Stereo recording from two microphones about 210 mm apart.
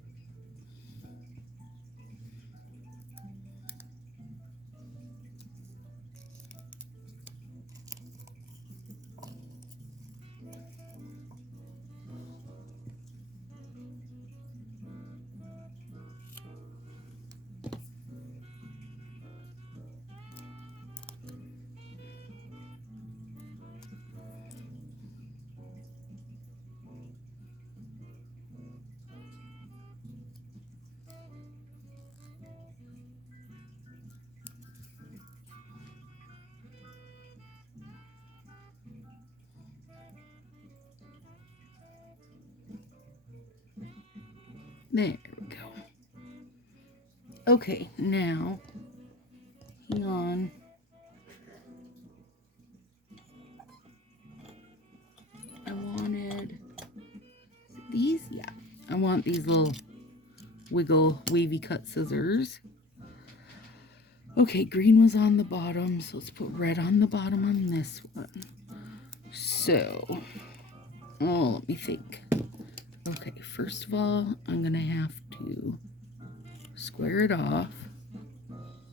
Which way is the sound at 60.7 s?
55° left (ahead or behind).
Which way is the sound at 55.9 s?
45° left (ahead or behind).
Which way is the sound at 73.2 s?
55° left (ahead or behind).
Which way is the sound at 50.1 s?
50° left (ahead or behind).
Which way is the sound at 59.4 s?
55° left (ahead or behind).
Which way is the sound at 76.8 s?
55° left (ahead or behind).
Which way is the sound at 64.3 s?
50° left (ahead or behind).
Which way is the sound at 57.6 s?
50° left (ahead or behind).